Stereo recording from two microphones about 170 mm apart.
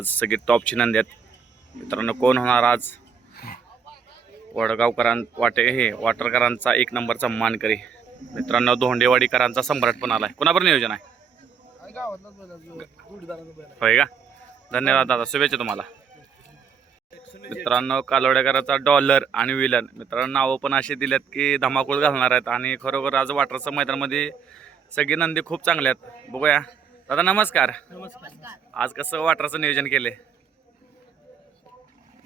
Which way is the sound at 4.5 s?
5° left (ahead or behind).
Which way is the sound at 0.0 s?
10° left (ahead or behind).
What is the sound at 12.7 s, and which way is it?
Speech, 5° left (ahead or behind).